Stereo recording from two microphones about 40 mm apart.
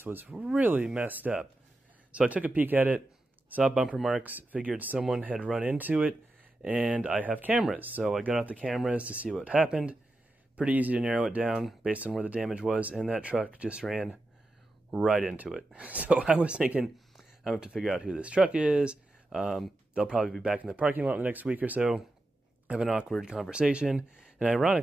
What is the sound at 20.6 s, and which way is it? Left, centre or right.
Speech, right.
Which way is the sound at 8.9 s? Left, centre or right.
Right.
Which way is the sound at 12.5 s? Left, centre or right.
Right.